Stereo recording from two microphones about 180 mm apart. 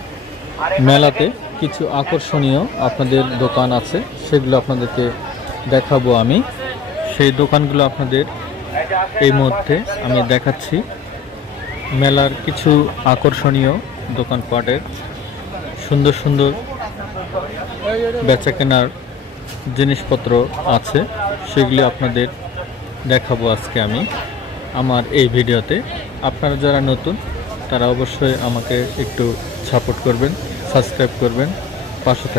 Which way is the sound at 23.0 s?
30° left (ahead or behind).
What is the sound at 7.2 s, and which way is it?
A man's voice, 40° left (ahead or behind).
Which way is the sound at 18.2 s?
30° left (ahead or behind).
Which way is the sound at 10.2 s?
35° left (ahead or behind).